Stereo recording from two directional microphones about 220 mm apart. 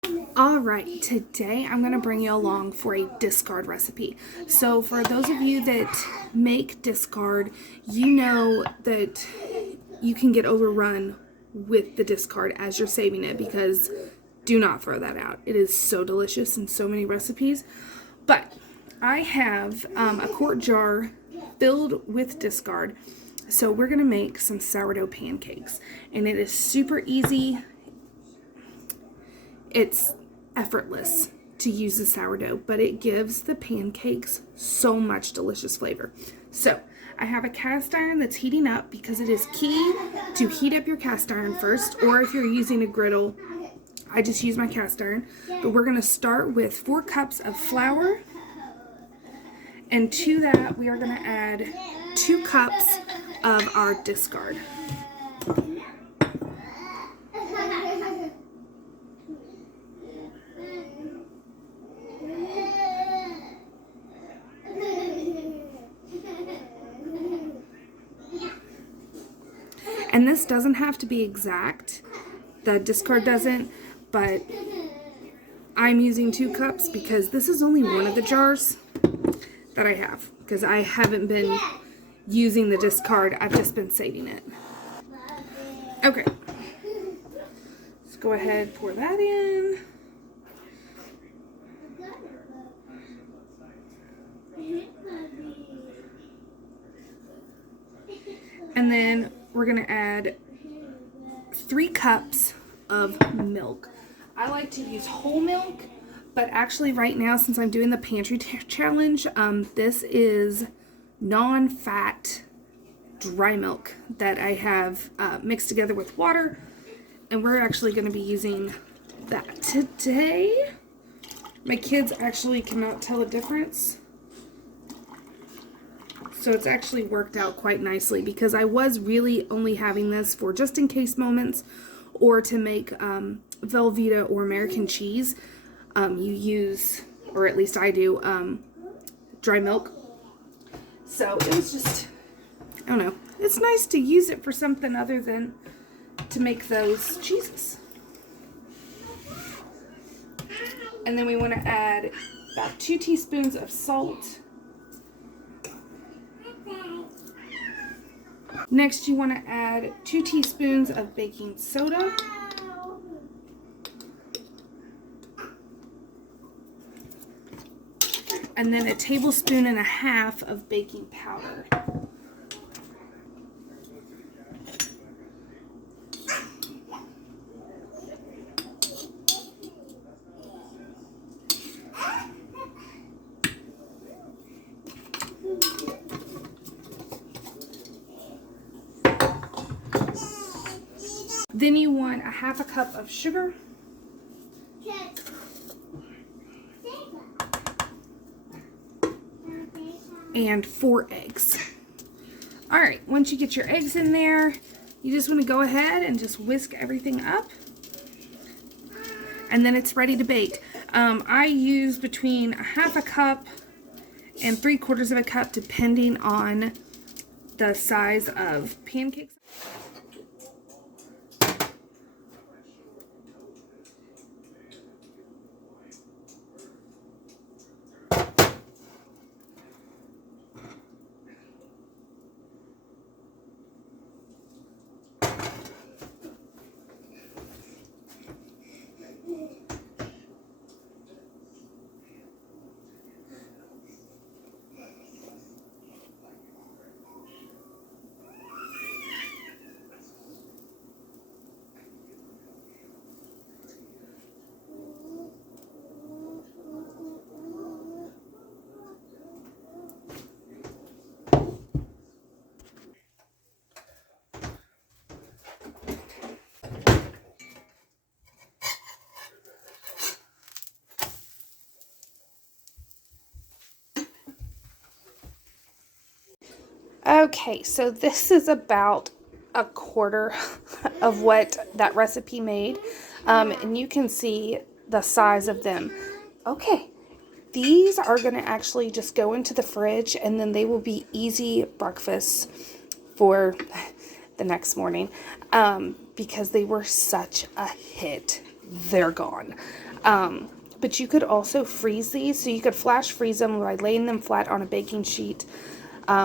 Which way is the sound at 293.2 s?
Centre (ahead or behind).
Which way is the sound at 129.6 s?
45° right (ahead or behind).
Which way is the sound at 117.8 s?
55° right (ahead or behind).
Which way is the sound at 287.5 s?
5° right (ahead or behind).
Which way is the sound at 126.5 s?
50° right (ahead or behind).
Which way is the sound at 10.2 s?
45° right (ahead or behind).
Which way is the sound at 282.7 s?
5° right (ahead or behind).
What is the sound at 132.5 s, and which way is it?
Speech, 50° right (ahead or behind).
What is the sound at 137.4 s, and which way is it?
Speech, 55° right (ahead or behind).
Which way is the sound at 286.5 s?
20° right (ahead or behind).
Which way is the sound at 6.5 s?
55° right (ahead or behind).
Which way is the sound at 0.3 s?
45° right (ahead or behind).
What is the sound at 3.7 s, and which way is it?
A woman's voice, 55° right (ahead or behind).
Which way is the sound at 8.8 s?
50° right (ahead or behind).